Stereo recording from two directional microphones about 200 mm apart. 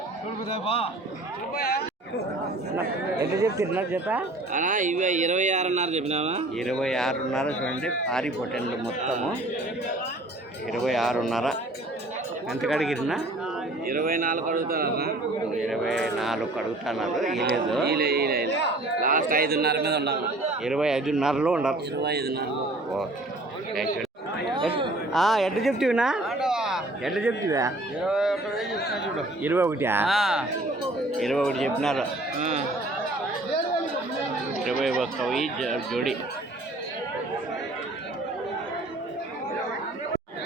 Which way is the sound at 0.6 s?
30° left (ahead or behind).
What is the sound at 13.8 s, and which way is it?
A man's voice, 45° right (ahead or behind).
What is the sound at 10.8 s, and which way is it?
A man's voice, centre (ahead or behind).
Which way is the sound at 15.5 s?
Centre (ahead or behind).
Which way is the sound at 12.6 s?
Centre (ahead or behind).